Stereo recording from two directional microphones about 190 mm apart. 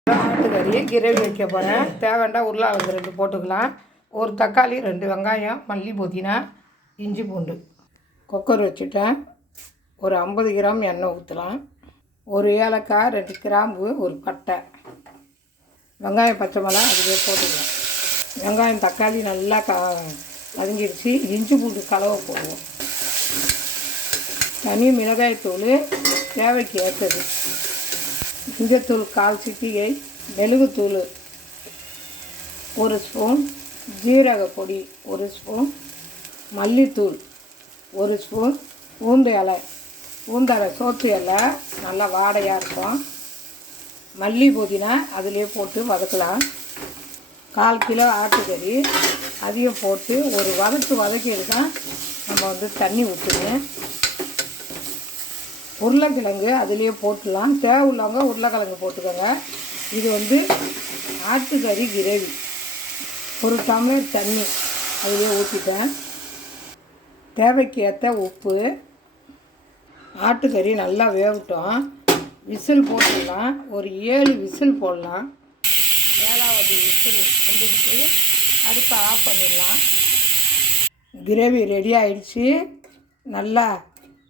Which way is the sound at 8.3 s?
25° left (ahead or behind).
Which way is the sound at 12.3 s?
20° left (ahead or behind).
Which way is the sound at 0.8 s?
10° left (ahead or behind).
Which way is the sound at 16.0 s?
15° left (ahead or behind).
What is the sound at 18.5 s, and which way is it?
Frying, 30° left (ahead or behind).